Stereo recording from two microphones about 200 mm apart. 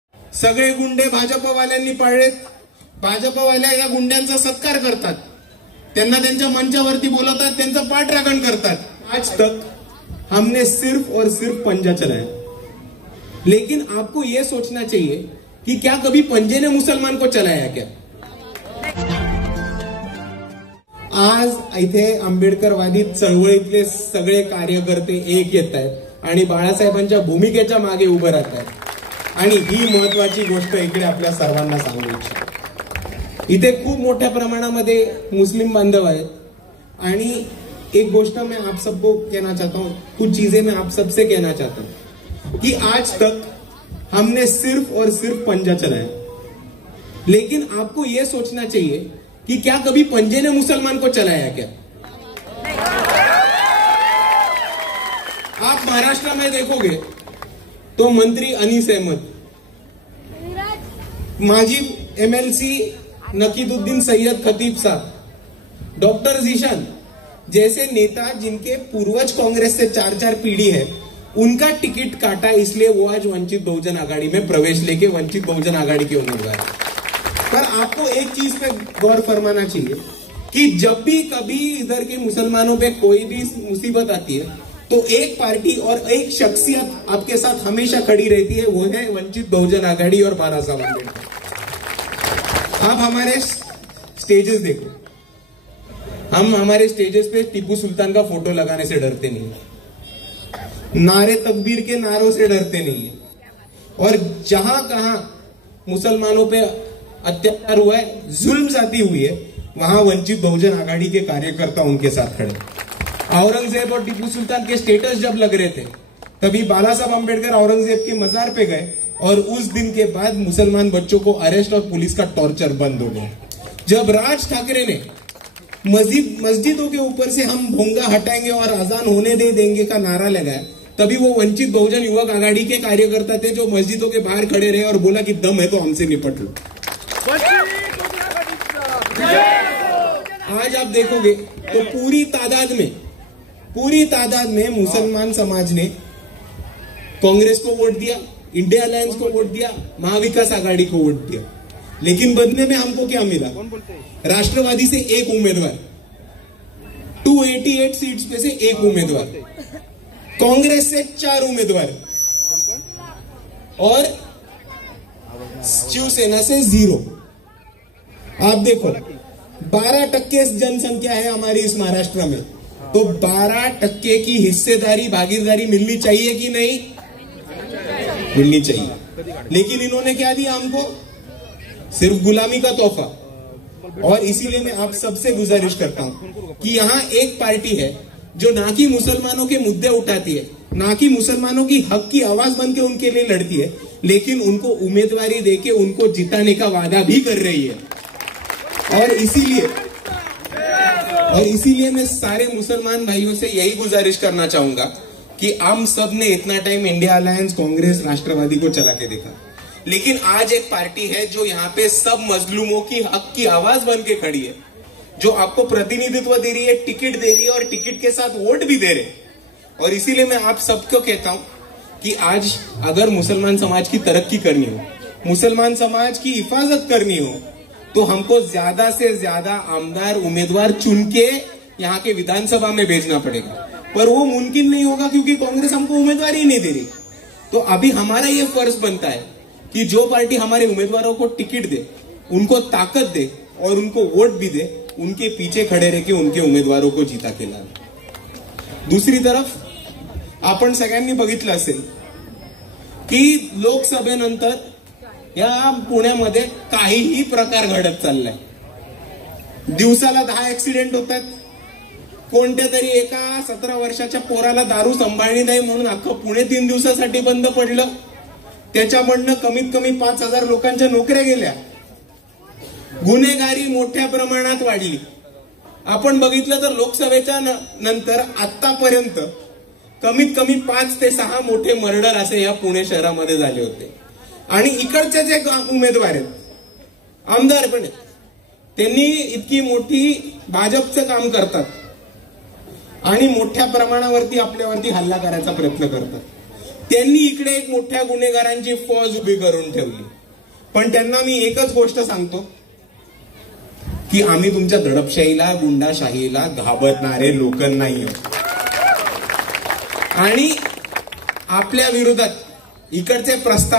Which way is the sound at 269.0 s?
55° left (ahead or behind).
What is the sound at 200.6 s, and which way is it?
Run, 55° left (ahead or behind).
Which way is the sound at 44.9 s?
55° left (ahead or behind).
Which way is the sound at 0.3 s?
60° left (ahead or behind).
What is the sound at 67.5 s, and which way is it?
Speech, 60° left (ahead or behind).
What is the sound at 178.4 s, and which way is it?
Speech, 55° left (ahead or behind).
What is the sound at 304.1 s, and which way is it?
A man's voice, 55° left (ahead or behind).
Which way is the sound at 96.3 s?
55° left (ahead or behind).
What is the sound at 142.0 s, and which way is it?
A man's voice, 55° left (ahead or behind).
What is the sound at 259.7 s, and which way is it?
Speech, 55° left (ahead or behind).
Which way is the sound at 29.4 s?
55° left (ahead or behind).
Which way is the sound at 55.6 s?
55° left (ahead or behind).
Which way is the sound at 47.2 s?
55° left (ahead or behind).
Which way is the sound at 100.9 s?
55° left (ahead or behind).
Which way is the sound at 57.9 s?
55° left (ahead or behind).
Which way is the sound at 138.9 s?
50° left (ahead or behind).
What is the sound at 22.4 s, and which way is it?
A man's voice, 55° left (ahead or behind).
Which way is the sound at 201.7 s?
55° left (ahead or behind).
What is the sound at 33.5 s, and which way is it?
A man's voice, 55° left (ahead or behind).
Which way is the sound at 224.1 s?
55° left (ahead or behind).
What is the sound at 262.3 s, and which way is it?
A man's voice, 55° left (ahead or behind).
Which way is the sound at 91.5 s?
45° left (ahead or behind).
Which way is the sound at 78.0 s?
55° left (ahead or behind).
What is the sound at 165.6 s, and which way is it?
Speech, 55° left (ahead or behind).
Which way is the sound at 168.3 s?
55° left (ahead or behind).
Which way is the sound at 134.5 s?
55° left (ahead or behind).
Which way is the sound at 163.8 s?
55° left (ahead or behind).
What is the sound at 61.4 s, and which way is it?
A man's voice, 55° left (ahead or behind).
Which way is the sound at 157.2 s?
60° left (ahead or behind).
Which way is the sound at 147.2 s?
60° left (ahead or behind).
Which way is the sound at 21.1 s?
55° left (ahead or behind).